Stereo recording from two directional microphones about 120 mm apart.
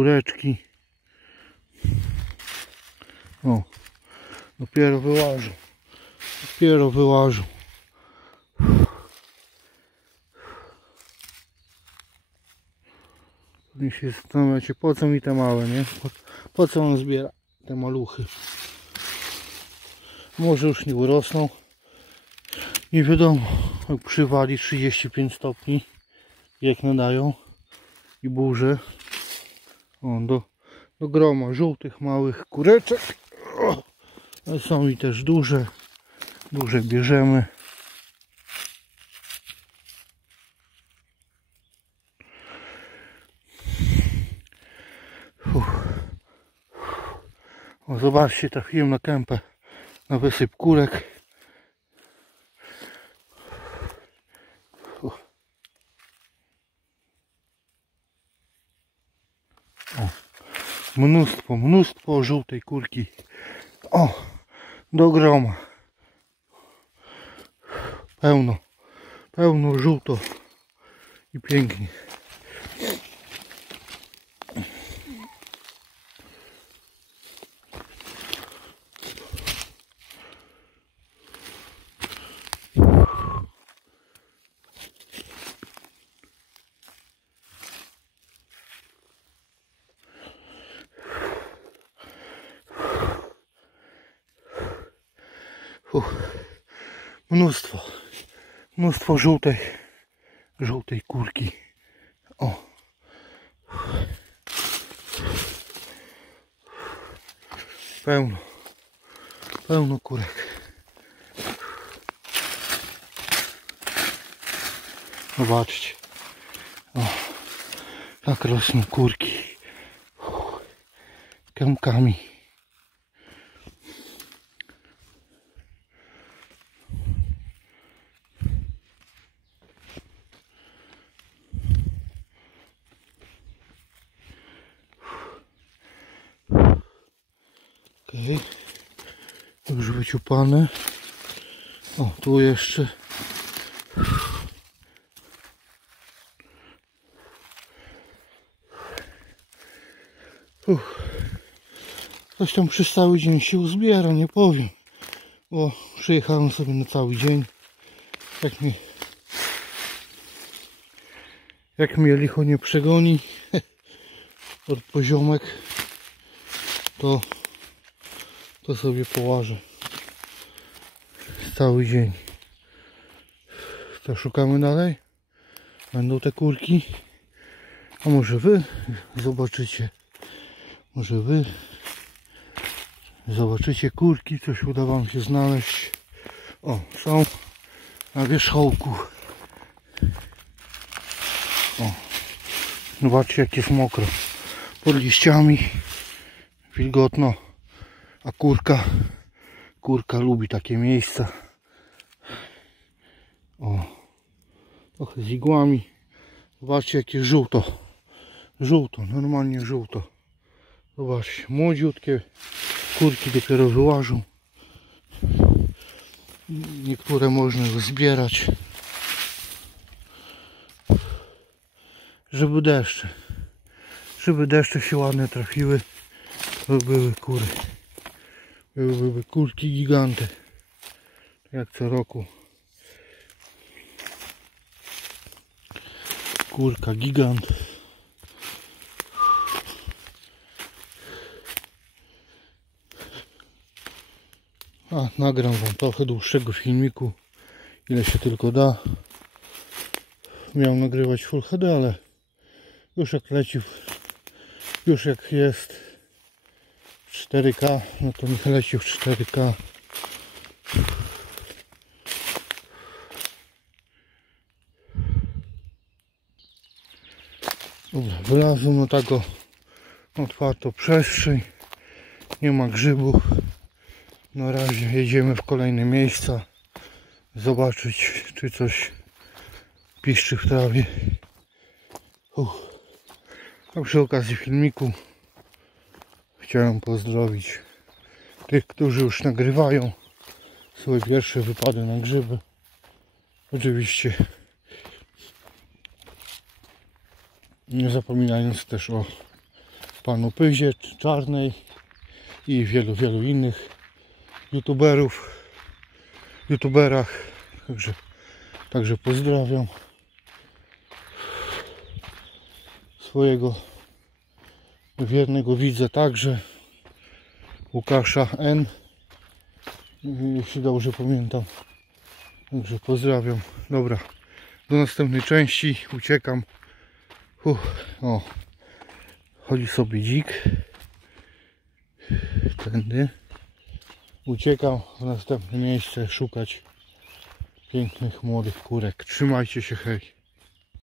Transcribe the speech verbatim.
Kureczki. O, dopiero wyłażą. Dopiero wyłażą. Pewnie się zastanawiacie, po co mi te małe, nie? Po, po co on zbiera te maluchy? Może już nie urosną. Nie wiadomo, jak przywali trzydzieści pięć stopni, jak nadają i burze. O, do, do groma żółtych małych kureczek. O, ale są i też duże. Duże bierzemy. Uff. O, zobaczcie, trafiłem na kępę, na wysyp kurek. O, mnóstwo, mnóstwo żółtej kurki. O, do groma. Pełno, pełno żółto i pięknie. Uff, mnóstwo, mnóstwo żółtej, żółtej kurki. O. Pełno, pełno kurek. Zobaczcie. O, tak rosną kurki. Kępkami. Okay. Już wyciupane. O, tu jeszcze. Uff. Coś tam przez cały dzień się uzbiera, nie powiem. Bo przyjechałem sobie na cały dzień. Jak mnie, jak mnie licho nie przegoni od poziomek, to to sobie połażę cały dzień. To szukamy dalej. Będą te kurki. A może wy zobaczycie. Może wy zobaczycie kurki. Coś uda wam się znaleźć. O, są na wierzchołku. O, zobaczcie jak jest mokro. Pod liściami. Wilgotno. A kurka. Kurka lubi takie miejsca. O, trochę z igłami. Zobaczcie jakie żółto. Żółto, normalnie żółto. Zobaczcie, młodziutkie kurki dopiero wyłażą. Niektóre można już zbierać. Żeby deszcze. Żeby deszcze się ładnie trafiły. To były kury. Byłyby kurki giganty. Jak co roku. Kurka gigant. A nagram wam trochę dłuższego filmiku, ile się tylko da. Miałem nagrywać Full H D, ale już jak leci, już jak jest cztery K, no to niech leci w cztery K. Dobra, wylazłem na taką otwartą przestrzeń, nie ma grzybów. Na razie jedziemy w kolejne miejsca, zobaczyć czy coś piszczy w trawie. Uff. A przy okazji filmiku chciałem pozdrowić tych, którzy już nagrywają swoje pierwsze wypady na grzyby. Oczywiście nie zapominając też o panu Pyzie Czarnej i wielu, wielu innych youtuberów, youtuberach. Także, także pozdrawiam swojego wiernego widza także, Łukasza N, jeśli dobrze pamiętam. Także pozdrawiam. Dobra, do następnej części uciekam. Uff, o, chodzi sobie dzik tędy. Uciekam w następne miejsce szukać pięknych młodych kurek. Trzymajcie się, hej.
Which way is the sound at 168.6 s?
50° left (ahead or behind).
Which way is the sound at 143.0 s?
10° left (ahead or behind).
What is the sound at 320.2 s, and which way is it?
Speech, 65° left (ahead or behind).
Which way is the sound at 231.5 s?
10° left (ahead or behind).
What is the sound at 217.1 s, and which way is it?
Speech, 35° left (ahead or behind).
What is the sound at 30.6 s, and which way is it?
Speech, centre (ahead or behind).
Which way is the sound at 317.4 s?
Centre (ahead or behind).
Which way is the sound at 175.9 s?
60° left (ahead or behind).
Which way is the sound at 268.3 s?
90° left.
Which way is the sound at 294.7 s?
50° left (ahead or behind).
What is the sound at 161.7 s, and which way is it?
Speech, 20° left (ahead or behind).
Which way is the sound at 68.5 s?
10° right (ahead or behind).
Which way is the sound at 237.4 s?
90° left.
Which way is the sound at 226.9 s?
25° left (ahead or behind).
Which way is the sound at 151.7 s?
60° left (ahead or behind).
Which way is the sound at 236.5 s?
65° left (ahead or behind).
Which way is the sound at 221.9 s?
55° left (ahead or behind).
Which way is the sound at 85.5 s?
20° left (ahead or behind).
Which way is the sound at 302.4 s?
35° left (ahead or behind).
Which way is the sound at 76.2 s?
15° left (ahead or behind).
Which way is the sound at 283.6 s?
5° left (ahead or behind).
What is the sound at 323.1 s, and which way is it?
Speech, 30° left (ahead or behind).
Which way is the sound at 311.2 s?
50° left (ahead or behind).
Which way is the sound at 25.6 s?
50° left (ahead or behind).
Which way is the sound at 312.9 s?
60° left (ahead or behind).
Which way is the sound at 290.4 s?
40° left (ahead or behind).